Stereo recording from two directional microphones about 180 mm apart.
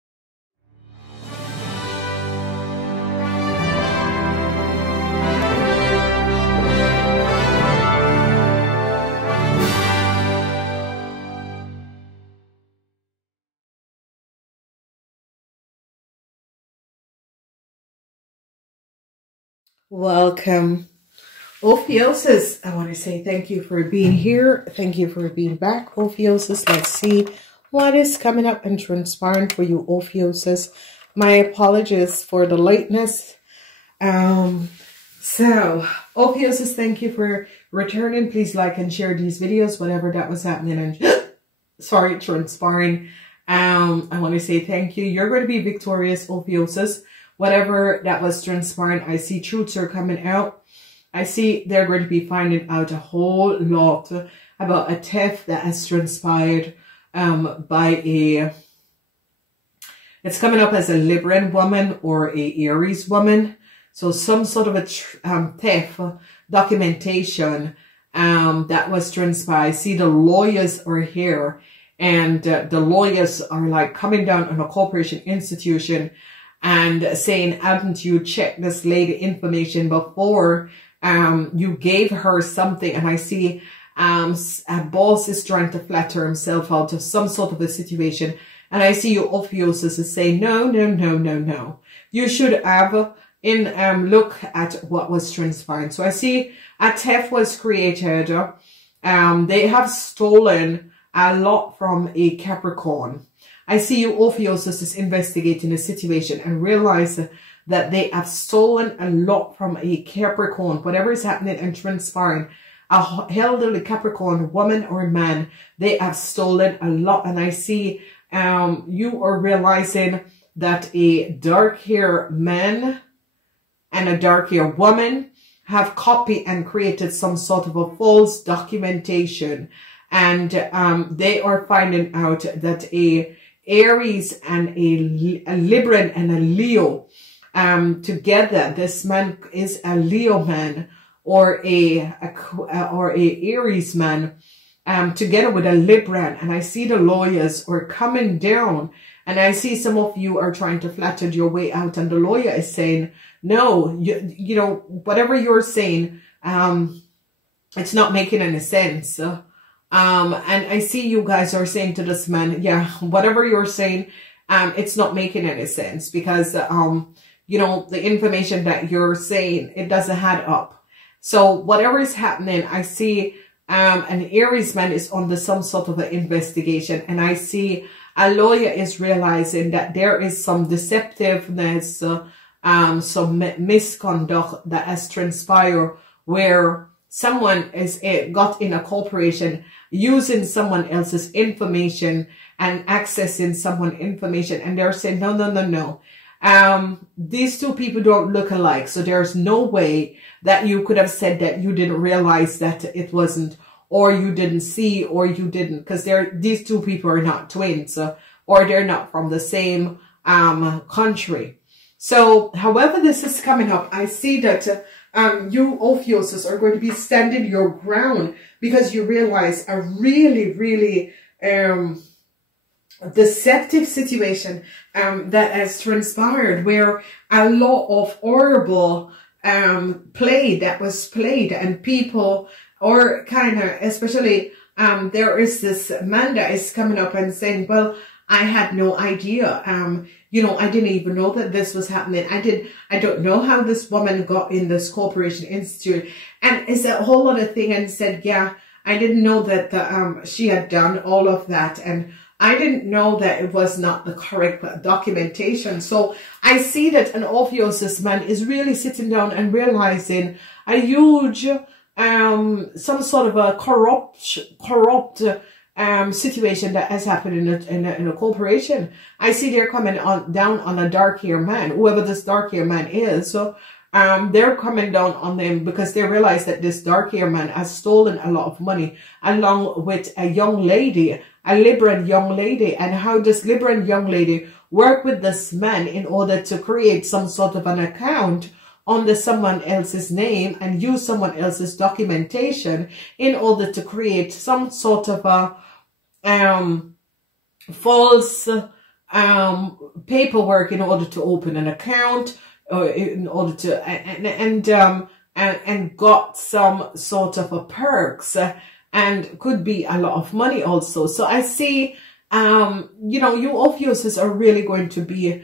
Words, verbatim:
Welcome. Ophiosis, I want to say thank you for being here. Thank you for being back, Ophiosis. Let's see what is coming up and transpiring for you, Ophiosis. My apologies for the lateness. Um, so, Ophiosis, thank you for returning. Please like and share these videos, whatever that was happening and sorry, transpiring. Um, I want to say thank you. You're going to be victorious, Ophiosis. Whatever that was transpiring, I see truths are coming out. I see they're going to be finding out a whole lot about a theft that has transpired um, by a, it's coming up as a Libran woman or a Aries woman. So some sort of a um, theft documentation um, that was transpired. I see the lawyers are here and uh, the lawyers are like coming down on a corporation institution and saying, haven't you checked this lady information before um, you gave her something? And I see um, a boss is trying to flatter himself out of some sort of a situation. And I see you, Ophiosis, is saying, no, no, no, no, no. You should have in um, look at what was transpiring. So I see a theft was created. Um, they have stolen a lot from a Capricorn. I see you, Ophiosis, is investigating the situation and realize that they have stolen a lot from a Capricorn. Whatever is happening and transpiring, a elderly Capricorn woman or man, they have stolen a lot. And I see um, you are realizing that a dark-haired man and a dark-haired woman have copied and created some sort of a false documentation. And um, they are finding out that a Aries and a, a Libran and a Leo um, together. This man is a Leo man or a, a or a Aries man um, together with a Libran. And I see the lawyers are coming down. And I see some of you are trying to flatter your way out. And the lawyer is saying, no, you, you know, whatever you're saying, um, it's not making any sense. Uh, Um, and I see you guys are saying to this man, yeah, whatever you're saying, um, it's not making any sense because, um, you know, the information that you're saying, it doesn't add up. So whatever is happening, I see um, an Aries man is under some sort of an investigation, and I see a lawyer is realizing that there is some deceptiveness, uh, um, some misconduct that has transpired where someone is uh, got in a corporation using someone else's information and accessing someone's information, and they're saying, no, no, no, no. Um, these two people don't look alike. So there's no way that you could have said that you didn't realize that it wasn't, or you didn't see, or you didn't, because they're, these two people are not twins, uh, or they're not from the same, um, country. So however this is coming up, I see that, uh, um, you Ophiuchus are going to be standing your ground because you realize a really, really, um, deceptive situation um that has transpired, where a lot of horrible um play that was played, and people or kind of especially um there is this man that is coming up and saying, well, I had no idea, um you know, I didn't even know that this was happening. I did I don't know how this woman got in this corporation institute, and it's a whole other thing, and said, yeah, I didn't know that the, um she had done all of that, and I didn't know that it was not the correct documentation. So I see that an Ophiuchus man is really sitting down and realizing a huge, um, some sort of a corrupt, corrupt, um, situation that has happened in a, in a, in a corporation. I see they're coming on down on a dark hair man, whoever this dark hair man is. So, um, they're coming down on them because they realize that this dark hair man has stolen a lot of money along with a young lady, a Libran young lady, and how this Libran young lady work with this man in order to create some sort of an account under someone else's name and use someone else's documentation in order to create some sort of a um, false um, paperwork in order to open an account, or in order to, and, and, um, and, and got some sort of a perks, uh, and could be a lot of money also. So I see, um, you know, you Ophiuchus are really going to be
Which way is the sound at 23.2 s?
45° left (ahead or behind).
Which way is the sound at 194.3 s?
40° left (ahead or behind).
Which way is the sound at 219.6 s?
50° left (ahead or behind).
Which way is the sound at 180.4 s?
40° left (ahead or behind).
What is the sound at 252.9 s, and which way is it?
Speech, 50° left (ahead or behind).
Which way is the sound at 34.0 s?
55° left (ahead or behind).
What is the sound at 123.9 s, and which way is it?
Speech, 40° left (ahead or behind).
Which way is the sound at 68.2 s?
35° left (ahead or behind).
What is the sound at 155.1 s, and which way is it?
Speech, 40° left (ahead or behind).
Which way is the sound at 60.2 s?
40° left (ahead or behind).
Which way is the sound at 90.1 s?
40° left (ahead or behind).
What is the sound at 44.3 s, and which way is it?
Speech, 40° left (ahead or behind).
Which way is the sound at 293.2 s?
40° left (ahead or behind).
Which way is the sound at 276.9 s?
35° left (ahead or behind).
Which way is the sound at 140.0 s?
40° left (ahead or behind).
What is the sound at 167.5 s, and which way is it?
Speech, 40° left (ahead or behind).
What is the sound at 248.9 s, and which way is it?
Speech, 50° left (ahead or behind).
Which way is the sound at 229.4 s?
50° left (ahead or behind).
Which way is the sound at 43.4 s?
40° left (ahead or behind).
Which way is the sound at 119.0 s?
40° left (ahead or behind).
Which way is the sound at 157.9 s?
40° left (ahead or behind).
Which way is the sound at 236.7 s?
50° left (ahead or behind).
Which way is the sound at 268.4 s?
35° left (ahead or behind).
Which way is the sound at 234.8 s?
50° left (ahead or behind).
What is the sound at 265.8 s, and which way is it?
A woman's voice, 35° left (ahead or behind).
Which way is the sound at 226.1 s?
45° left (ahead or behind).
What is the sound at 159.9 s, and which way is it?
Speech, 40° left (ahead or behind).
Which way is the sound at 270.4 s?
40° left (ahead or behind).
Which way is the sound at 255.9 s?
50° left (ahead or behind).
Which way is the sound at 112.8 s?
40° left (ahead or behind).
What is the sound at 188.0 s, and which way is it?
Speech, 40° left (ahead or behind).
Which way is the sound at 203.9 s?
40° left (ahead or behind).